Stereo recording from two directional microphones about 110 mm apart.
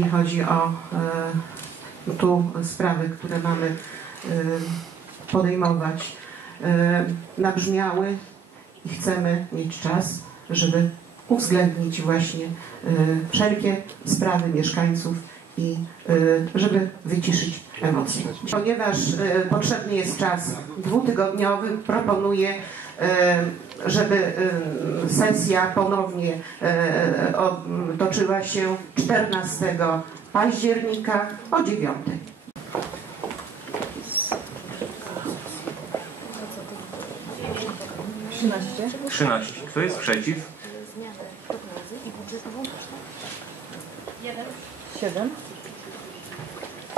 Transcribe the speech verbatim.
Chodzi o y, tu sprawy, które mamy y, podejmować, y, nabrzmiały i chcemy mieć czas, żeby uwzględnić właśnie y, wszelkie sprawy mieszkańców i y, żeby wyciszyć emocje. Ponieważ y, potrzebny jest czas dwutygodniowy, proponuję, y, żeby y, sesja ponownie y, o, toczyła się czternastego października o dziewiątej. trzynaście. trzynaście. Kto jest przeciw? siedem.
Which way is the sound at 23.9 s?
15° left (ahead or behind).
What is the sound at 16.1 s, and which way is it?
Speech, 15° left (ahead or behind).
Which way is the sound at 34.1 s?
15° right (ahead or behind).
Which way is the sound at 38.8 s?
20° left (ahead or behind).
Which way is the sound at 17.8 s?
15° left (ahead or behind).